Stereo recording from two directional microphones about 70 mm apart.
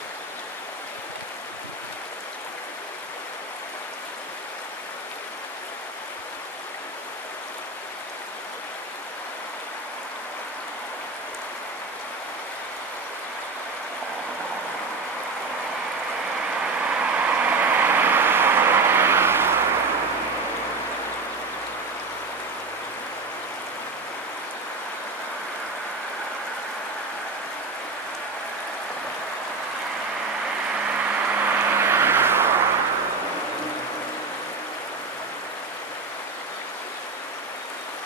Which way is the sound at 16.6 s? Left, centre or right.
Centre.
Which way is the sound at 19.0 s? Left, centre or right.
Right.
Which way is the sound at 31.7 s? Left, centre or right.
Right.